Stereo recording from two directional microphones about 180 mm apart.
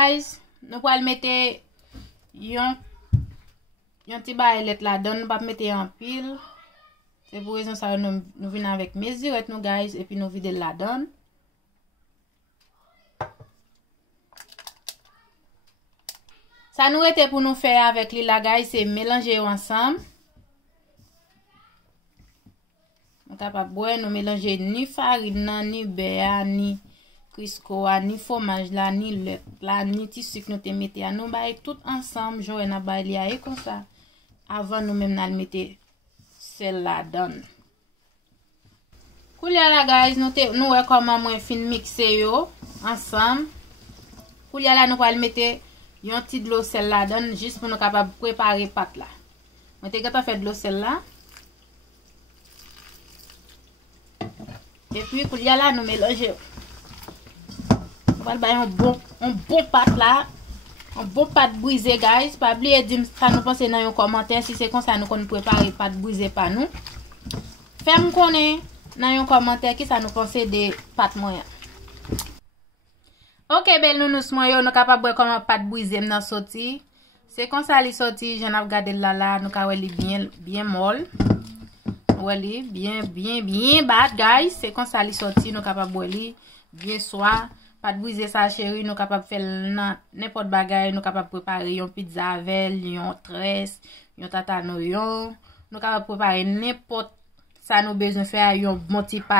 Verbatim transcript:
Guys, nous allons mettre yon yon petit baillet là dedans, nous pas mettre en pile. C'est pour raison ça nous nous venons avec mesurette nous guys et puis nous vider là dedans. Ça nous était pour nous faire avec les la guys, c'est mélanger ensemble. On capable boire nous mélanger ni farine ni beurre ni Crisco, ni fromage là, ni lait là, ni tissu que nous te mettez à nous bailler tout ensemble, j'aurais na bailler comme ça. Avant nous même nous mettre celle là dedans. Koulia la guys, nous te nous ouais comment moi fin mixer yo ensemble. Koulia là nous va mettre yon petit de l'eau celle là dedans juste pour nous capable préparer pâte là. On te gata fait de l'eau celle là. Et puis koulia là nous mélanger. On va faire un bon, un bon pâte là. Un bon pâte brisé, guys. Pas oublier de dire ça nous penser dans un commentaire. Si c'est comme ça, nous qu'on prépare pâte brisé par nous. Faites-moi connaître dans un commentaire qui ça nous penser de pâte moyen. Ok, belle nous nous sommes nous capable de comment pâte brisé dans sorti. C'est comme ça les sorti, j'en ai regardé là là, nous capable bien bien molle. Voilà, bien bien bien bad, guys. C'est comme ça les sorti, nous capable de bien soit. Pas de briser ça chérie, nous capable faire n'importe bagaille, nous capable préparer une pizza avec, une tresse, une tata nouillon, nous capable préparer n'importe ça nous besoin faire un bon petit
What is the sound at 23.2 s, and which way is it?
Speech, 25° left (ahead or behind).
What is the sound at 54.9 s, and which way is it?
A woman's voice, 15° left (ahead or behind).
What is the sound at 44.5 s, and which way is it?
A woman's voice, 20° left (ahead or behind).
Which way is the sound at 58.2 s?
20° left (ahead or behind).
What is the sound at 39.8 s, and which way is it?
A woman's voice, 25° left (ahead or behind).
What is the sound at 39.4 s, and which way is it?
Speech, 20° left (ahead or behind).